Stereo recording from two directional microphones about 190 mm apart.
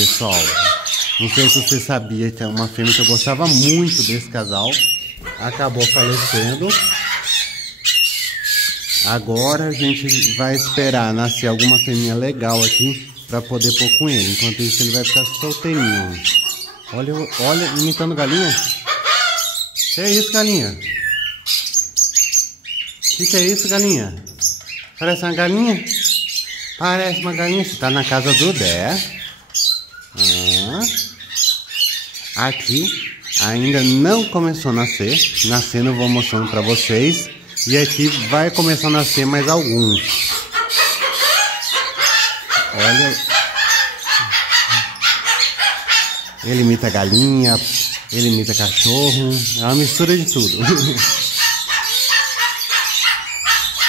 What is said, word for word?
Pessoal, não sei se você sabia que é uma fêmea que eu gostava muito desse casal. Acabou falecendo. Agora a gente vai esperar nascer alguma fêmea legal aqui pra poder pôr com ele. Enquanto isso ele vai ficar solteirinho. Olha, olha, imitando galinha. Que é isso, galinha? Que que é isso, galinha? Parece uma galinha? Parece uma galinha. Você tá na casa do Dé. Ah. Aqui ainda não começou a nascer. Nascendo eu vou mostrando pra vocês. E aqui vai começar a nascer mais alguns. Olha. Ele imita galinha, ele imita cachorro. É uma mistura de tudo.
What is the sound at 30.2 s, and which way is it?
Bird, 15° right (ahead or behind).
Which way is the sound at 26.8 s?
Centre (ahead or behind).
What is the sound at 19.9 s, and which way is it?
Speech, centre (ahead or behind).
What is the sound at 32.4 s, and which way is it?
Speech, 5° left (ahead or behind).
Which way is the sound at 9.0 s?
15° right (ahead or behind).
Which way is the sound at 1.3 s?
15° right (ahead or behind).